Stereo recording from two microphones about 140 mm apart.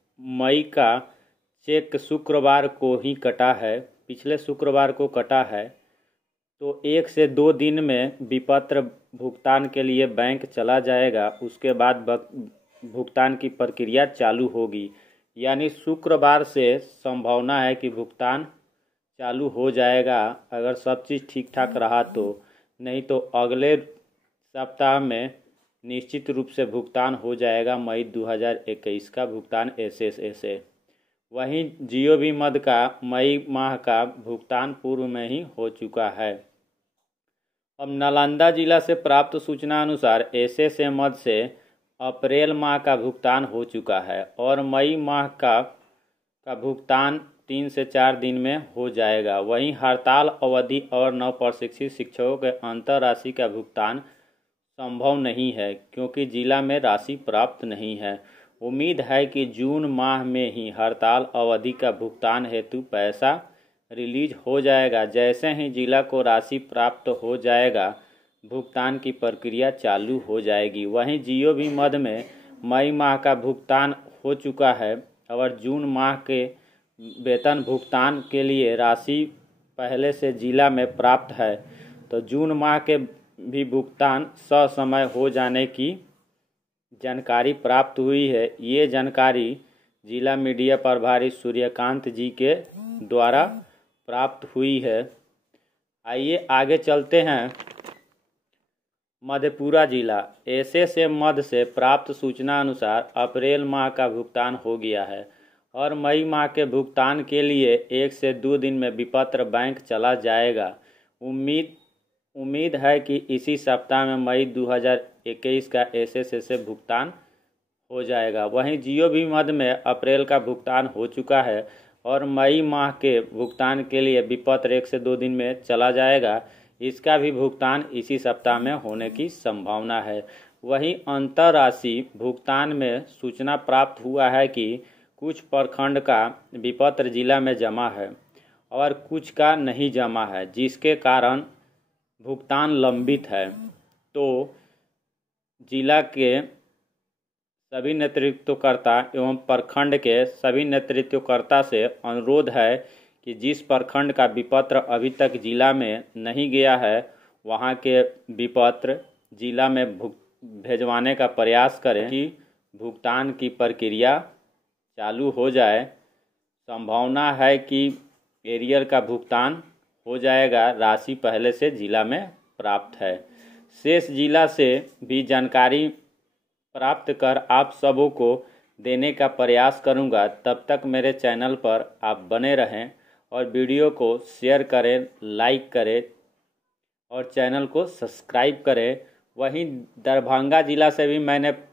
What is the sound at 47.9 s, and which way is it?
Speech, 10° left (ahead or behind).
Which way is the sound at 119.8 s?
10° left (ahead or behind).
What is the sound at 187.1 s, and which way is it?
Speech, 5° left (ahead or behind).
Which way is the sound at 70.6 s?
45° right (ahead or behind).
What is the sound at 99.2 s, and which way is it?
A man's voice, 10° left (ahead or behind).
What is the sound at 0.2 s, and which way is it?
Speech, 5° left (ahead or behind).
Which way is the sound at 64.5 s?
10° left (ahead or behind).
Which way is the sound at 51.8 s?
5° left (ahead or behind).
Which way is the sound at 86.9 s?
10° left (ahead or behind).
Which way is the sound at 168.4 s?
5° left (ahead or behind).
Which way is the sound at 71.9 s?
5° left (ahead or behind).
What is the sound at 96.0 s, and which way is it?
Speech, 5° left (ahead or behind).